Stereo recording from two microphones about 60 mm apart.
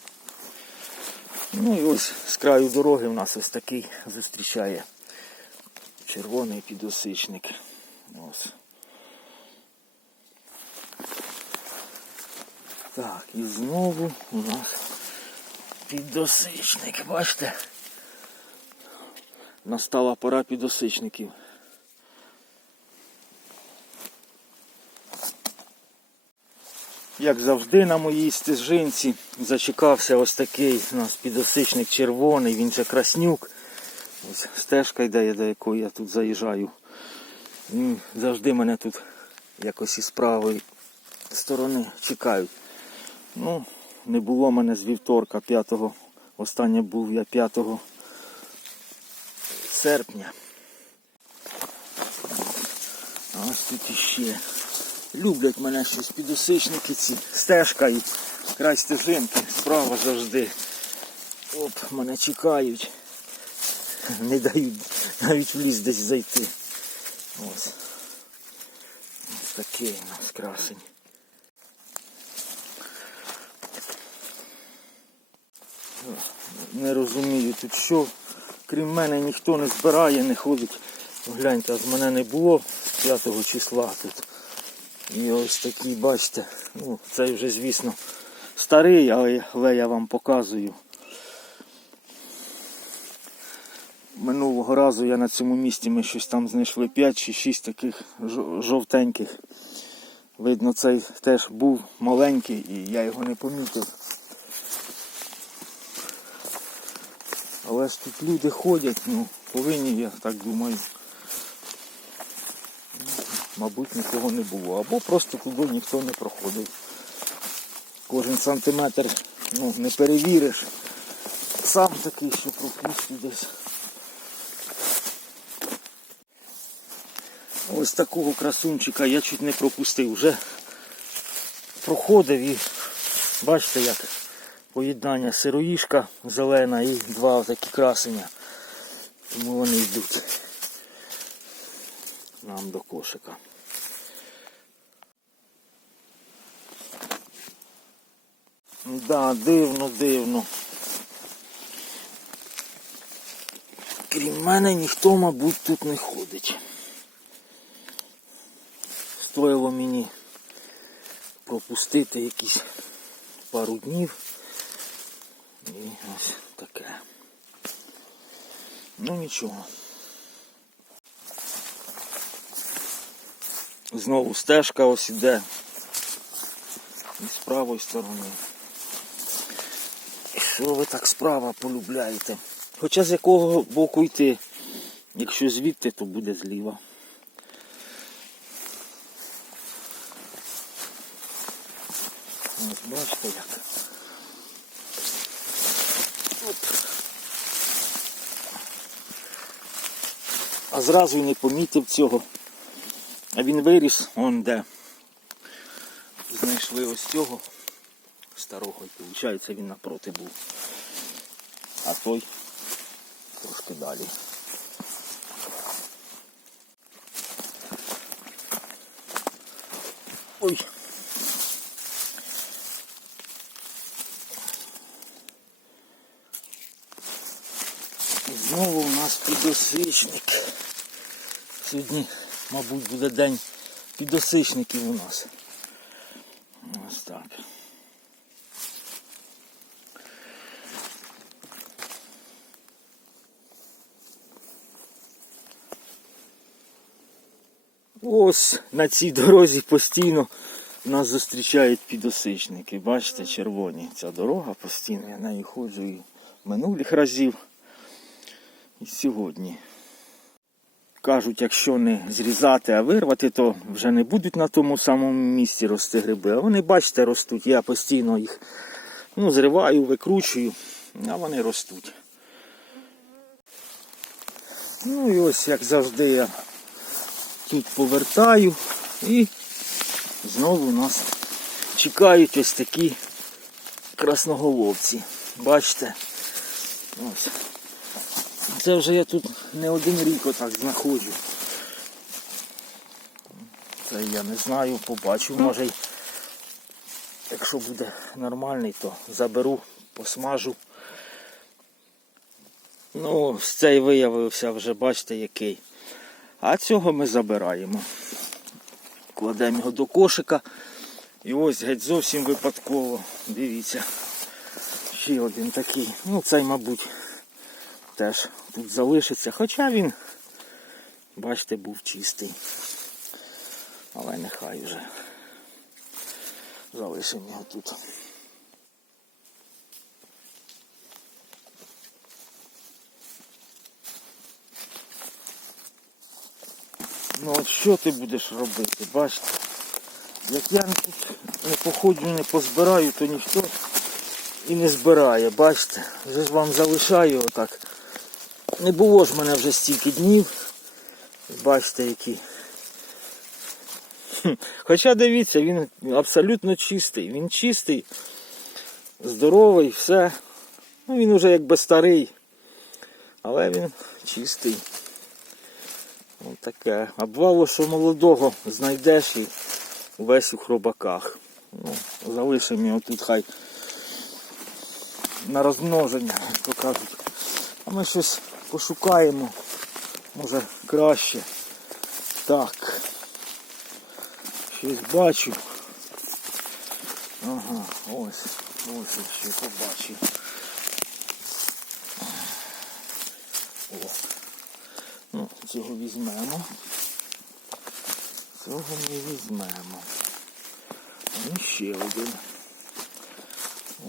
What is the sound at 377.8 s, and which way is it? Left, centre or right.
Speech, left.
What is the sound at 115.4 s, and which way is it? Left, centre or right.
Speech, left.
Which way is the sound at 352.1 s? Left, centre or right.
Left.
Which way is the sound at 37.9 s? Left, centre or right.
Left.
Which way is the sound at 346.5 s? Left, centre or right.
Centre.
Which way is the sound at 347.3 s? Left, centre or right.
Left.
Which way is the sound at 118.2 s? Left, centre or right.
Left.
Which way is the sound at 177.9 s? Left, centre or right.
Centre.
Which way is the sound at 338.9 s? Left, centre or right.
Left.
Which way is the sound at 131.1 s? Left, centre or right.
Right.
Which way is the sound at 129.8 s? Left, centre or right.
Centre.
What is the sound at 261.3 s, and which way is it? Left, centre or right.
Speech, left.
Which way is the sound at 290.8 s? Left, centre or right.
Left.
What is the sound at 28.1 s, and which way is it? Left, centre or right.
Speech, centre.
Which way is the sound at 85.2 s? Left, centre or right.
Left.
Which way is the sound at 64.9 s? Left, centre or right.
Left.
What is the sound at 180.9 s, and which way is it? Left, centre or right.
Speech, left.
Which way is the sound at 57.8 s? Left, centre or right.
Left.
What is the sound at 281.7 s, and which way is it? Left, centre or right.
Speech, left.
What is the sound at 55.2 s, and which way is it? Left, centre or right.
Speech, left.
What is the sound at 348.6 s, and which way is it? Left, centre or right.
Speech, left.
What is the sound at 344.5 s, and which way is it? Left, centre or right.
Speech, left.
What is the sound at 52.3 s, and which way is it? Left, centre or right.
Patter, left.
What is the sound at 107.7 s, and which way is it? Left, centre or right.
Speech, left.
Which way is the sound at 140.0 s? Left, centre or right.
Left.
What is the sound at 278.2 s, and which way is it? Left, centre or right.
Speech, left.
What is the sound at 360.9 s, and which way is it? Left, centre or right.
Speech, left.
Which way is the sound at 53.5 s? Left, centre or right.
Left.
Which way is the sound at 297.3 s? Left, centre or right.
Left.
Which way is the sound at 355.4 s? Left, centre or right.
Left.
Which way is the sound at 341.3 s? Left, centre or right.
Left.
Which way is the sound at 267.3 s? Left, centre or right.
Left.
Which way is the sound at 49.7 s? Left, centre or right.
Left.